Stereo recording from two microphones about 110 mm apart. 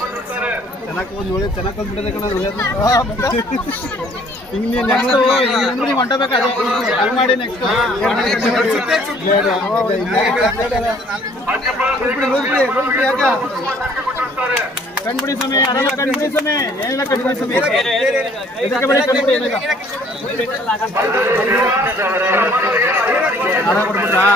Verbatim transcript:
ಚೆನ್ನಾಗಿ ಒಂದು ಒಳ್ಳೆ ಚೆನ್ನಾಗಿ ಕಲ್ತ್ಬಿಟ್ಟಿದೆ ಕಣ ಹಿಂಗೆ ನೆಕ್ಸ್ಟ್ ಹಿಂಗೆ ಹೊಂಟ ಬೇಕಾದ್ರೆ ಅಲ್ಲಿ ಮಾಡಿ ನೆಕ್ಸ್ಟ್ ಕಣ್ಬಿಡಿ ಸಮಯ ಅರಲ್ಲ ಕಣ್ಬಿಡಿ ಸಮಯ ಏನಿಲ್ಲ ಕಣ್ಬಿಡಿ ಸಮಯ ಇದಕ್ಕೆ ಬರೀ ಕಣ್ಬಿಡಿ ಏನಿಲ್ಲ ಆರಾಮ ಕೊಡ್ಬಿಟ್ರಾ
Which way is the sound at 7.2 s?
5° left (ahead or behind).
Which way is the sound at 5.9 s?
40° left (ahead or behind).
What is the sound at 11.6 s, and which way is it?
A man's voice, 10° right (ahead or behind).